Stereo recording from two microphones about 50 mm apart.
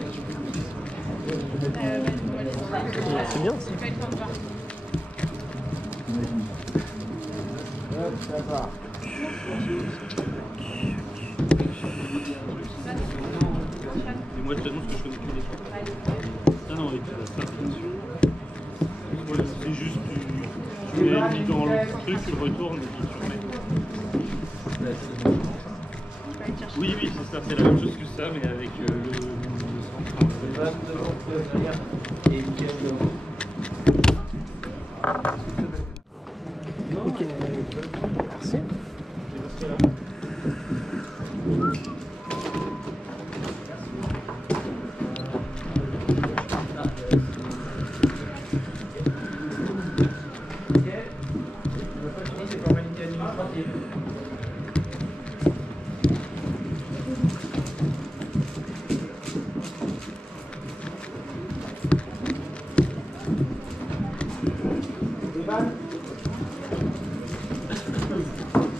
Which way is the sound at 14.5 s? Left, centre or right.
Left.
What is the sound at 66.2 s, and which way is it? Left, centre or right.
Boat, left.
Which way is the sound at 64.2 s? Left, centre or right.
Left.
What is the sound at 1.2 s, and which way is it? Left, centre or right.
Run, left.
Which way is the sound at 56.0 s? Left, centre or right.
Left.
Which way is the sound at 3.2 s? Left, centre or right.
Centre.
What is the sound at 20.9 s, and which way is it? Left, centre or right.
Speech, left.